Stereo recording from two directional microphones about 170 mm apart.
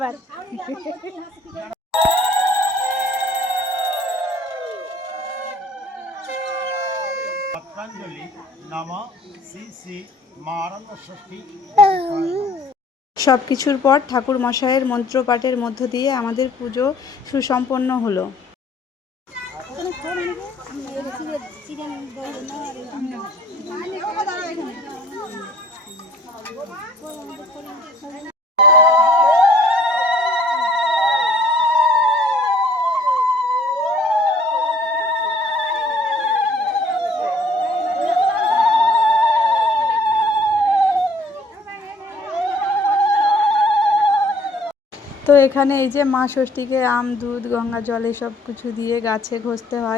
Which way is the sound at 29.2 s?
5° right (ahead or behind).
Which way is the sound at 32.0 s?
Centre (ahead or behind).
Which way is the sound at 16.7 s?
20° left (ahead or behind).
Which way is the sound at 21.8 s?
10° right (ahead or behind).